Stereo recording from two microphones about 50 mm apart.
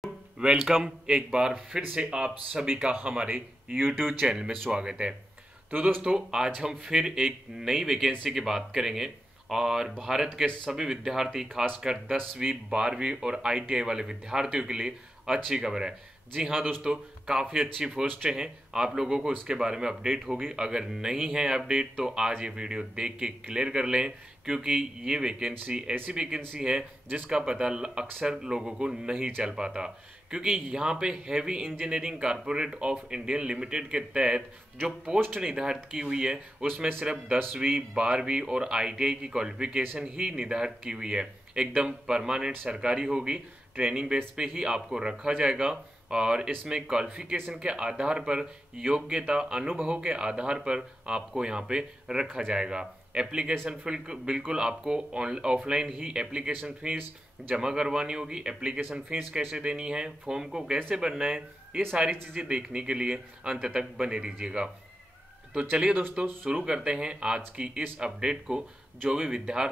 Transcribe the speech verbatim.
Welcome, एक बार फिर से आप सभी का हमारे यूट्यूब चैनल में स्वागत है। तो दोस्तों, आज हम फिर एक नई वैकेंसी की बात करेंगे और भारत के सभी विद्यार्थी, खासकर दसवीं बारहवीं और आई टी आई वाले विद्यार्थियों के लिए अच्छी खबर है। जी हाँ दोस्तों, काफ़ी अच्छी पोस्टें हैं, आप लोगों को इसके बारे में अपडेट होगी। अगर नहीं है अपडेट तो आज ये वीडियो देख के क्लियर कर लें, क्योंकि ये वैकेंसी ऐसी वैकेंसी है जिसका पता अक्सर लोगों को नहीं चल पाता। क्योंकि यहाँ पे heavy engineering corporate of Indian limited के तहत जो पोस्ट निर्धारित की हुई है उसमें सिर्फ दसवीं बारहवीं और आई टी आई की क्वालिफिकेशन ही निर्धारित की हुई है। एकदम परमानेंट सरकारी होगी, ट्रेनिंग बेस पे ही आपको रखा जाएगा और इसमें क्वालिफिकेशन के आधार पर, योग्यता अनुभव के आधार पर आपको यहाँ पे रखा जाएगा। एप्लीकेशन बिल्कुल आपको ऑफलाइन ही एप्लीकेशन फीस जमा करवानी होगी। एप्लीकेशन फीस कैसे देनी है, फॉर्म को कैसे भरना है, ये सारी चीज़ें देखने के लिए अंत तक बने रहिएगा। तो चलिए दोस्तों, शुरू करते हैं आज की इस अपडेट को। जो भी विद्यार्थी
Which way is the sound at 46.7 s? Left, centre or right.
Centre.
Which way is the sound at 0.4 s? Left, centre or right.
Centre.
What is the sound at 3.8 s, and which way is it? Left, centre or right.
Speech, right.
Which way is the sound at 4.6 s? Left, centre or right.
Centre.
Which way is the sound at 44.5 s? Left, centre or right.
Centre.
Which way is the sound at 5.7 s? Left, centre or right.
Right.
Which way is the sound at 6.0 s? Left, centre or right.
Centre.